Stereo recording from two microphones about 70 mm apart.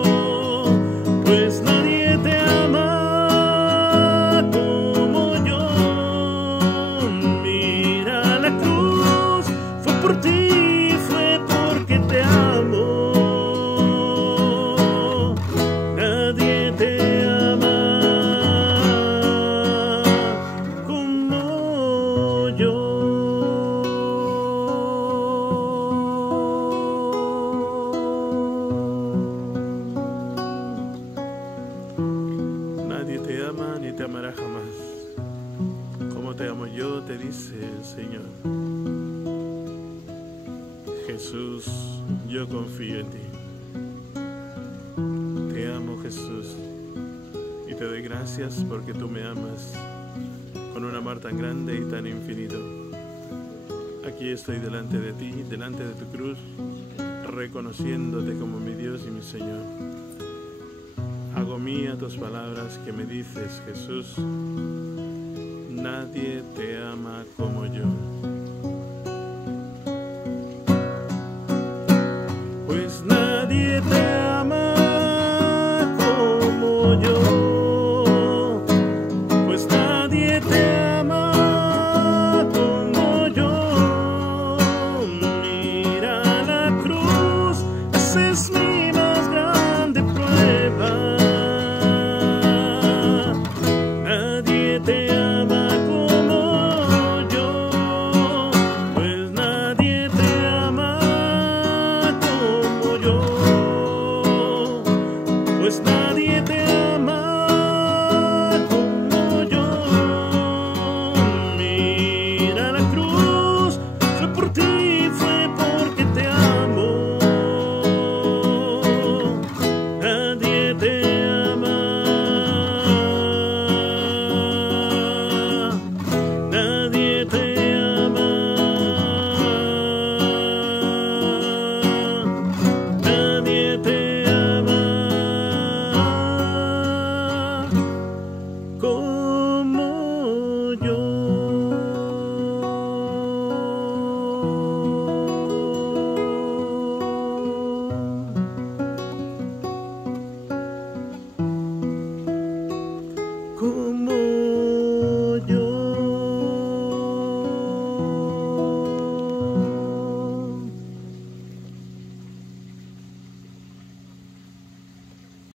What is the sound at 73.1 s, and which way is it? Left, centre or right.
Music, right.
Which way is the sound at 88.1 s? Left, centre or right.
Right.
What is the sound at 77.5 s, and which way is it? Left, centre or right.
Music, right.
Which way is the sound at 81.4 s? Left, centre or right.
Right.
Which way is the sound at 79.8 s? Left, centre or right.
Right.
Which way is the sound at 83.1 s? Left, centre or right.
Right.